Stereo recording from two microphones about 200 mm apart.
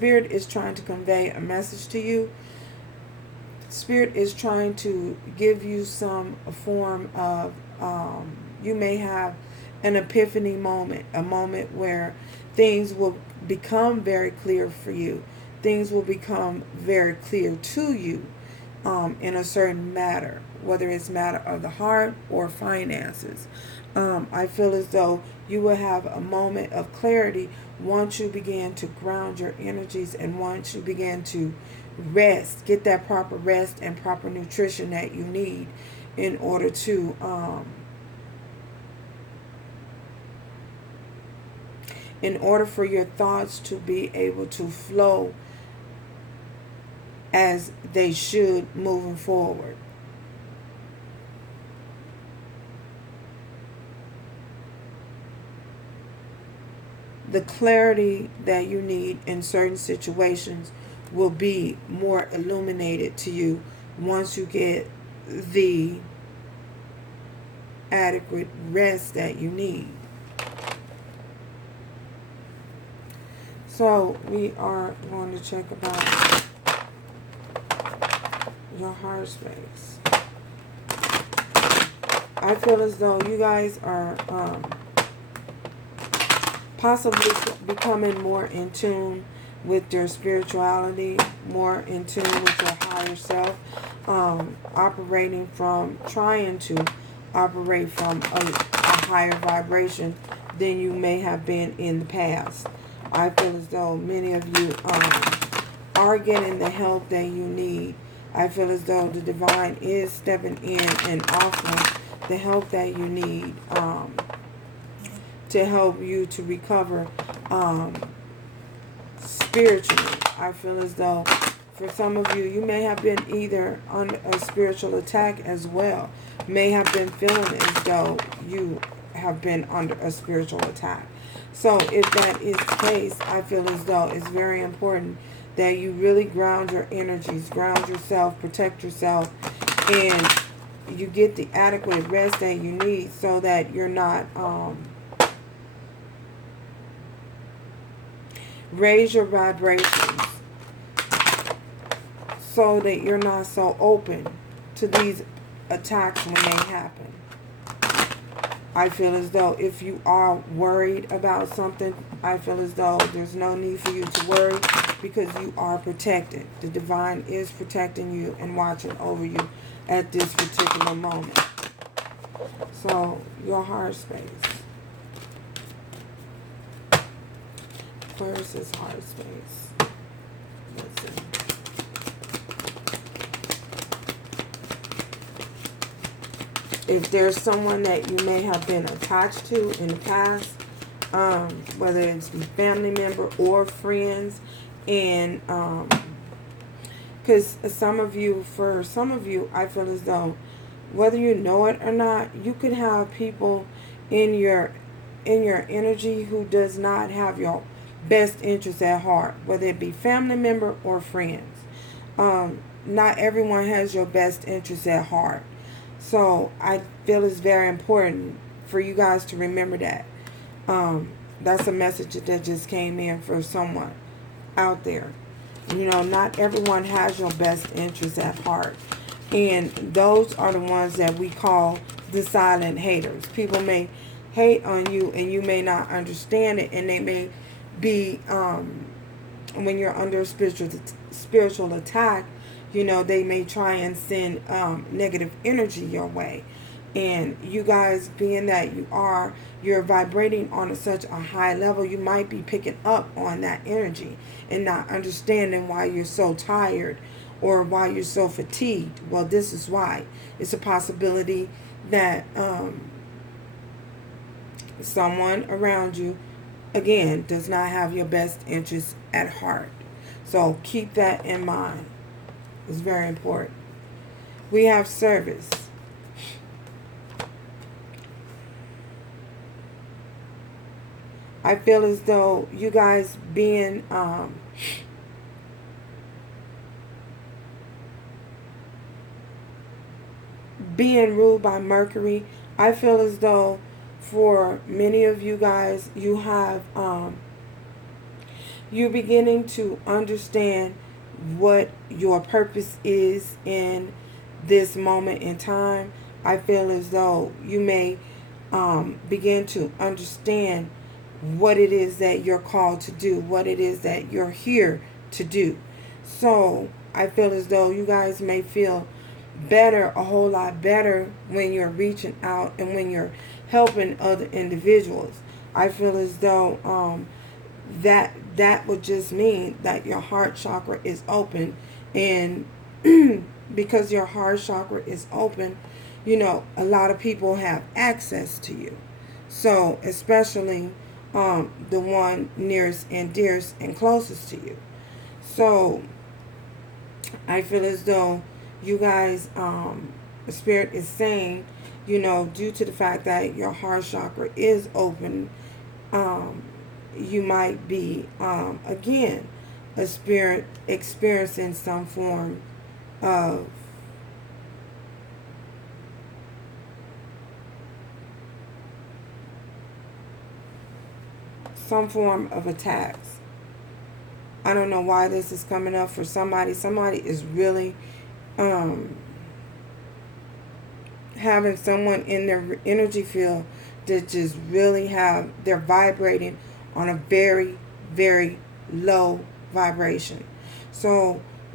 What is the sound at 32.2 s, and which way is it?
A woman's voice, 50° left (ahead or behind).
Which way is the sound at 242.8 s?
45° left (ahead or behind).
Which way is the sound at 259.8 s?
50° left (ahead or behind).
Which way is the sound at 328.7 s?
50° left (ahead or behind).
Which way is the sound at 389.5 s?
50° left (ahead or behind).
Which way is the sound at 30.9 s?
50° left (ahead or behind).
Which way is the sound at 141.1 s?
45° left (ahead or behind).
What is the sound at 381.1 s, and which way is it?
Speech, 50° left (ahead or behind).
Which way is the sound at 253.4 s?
50° left (ahead or behind).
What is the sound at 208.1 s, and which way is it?
A woman's voice, 45° left (ahead or behind).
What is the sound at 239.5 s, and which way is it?
A woman's voice, 45° left (ahead or behind).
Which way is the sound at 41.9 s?
50° left (ahead or behind).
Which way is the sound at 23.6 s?
55° left (ahead or behind).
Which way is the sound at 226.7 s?
35° left (ahead or behind).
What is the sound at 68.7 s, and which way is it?
Speech, 50° left (ahead or behind).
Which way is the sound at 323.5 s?
45° left (ahead or behind).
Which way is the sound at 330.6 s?
50° left (ahead or behind).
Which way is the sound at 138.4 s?
45° left (ahead or behind).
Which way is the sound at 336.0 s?
50° left (ahead or behind).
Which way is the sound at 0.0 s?
50° left (ahead or behind).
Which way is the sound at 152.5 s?
45° left (ahead or behind).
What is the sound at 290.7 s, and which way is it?
Speech, 50° left (ahead or behind).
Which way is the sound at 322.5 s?
50° left (ahead or behind).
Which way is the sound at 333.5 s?
50° left (ahead or behind).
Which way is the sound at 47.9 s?
50° left (ahead or behind).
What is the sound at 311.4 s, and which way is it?
Speech, 50° left (ahead or behind).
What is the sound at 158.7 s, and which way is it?
Speech, 50° left (ahead or behind).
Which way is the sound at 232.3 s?
40° left (ahead or behind).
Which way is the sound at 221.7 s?
50° left (ahead or behind).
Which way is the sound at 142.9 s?
45° left (ahead or behind).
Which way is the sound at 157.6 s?
10° left (ahead or behind).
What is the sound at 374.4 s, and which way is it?
Speech, 50° left (ahead or behind).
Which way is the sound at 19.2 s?
50° left (ahead or behind).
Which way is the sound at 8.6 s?
50° left (ahead or behind).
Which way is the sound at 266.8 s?
50° left (ahead or behind).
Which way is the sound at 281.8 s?
50° left (ahead or behind).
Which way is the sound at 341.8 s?
50° left (ahead or behind).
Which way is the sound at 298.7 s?
40° left (ahead or behind).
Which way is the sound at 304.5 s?
45° left (ahead or behind).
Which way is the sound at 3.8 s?
50° left (ahead or behind).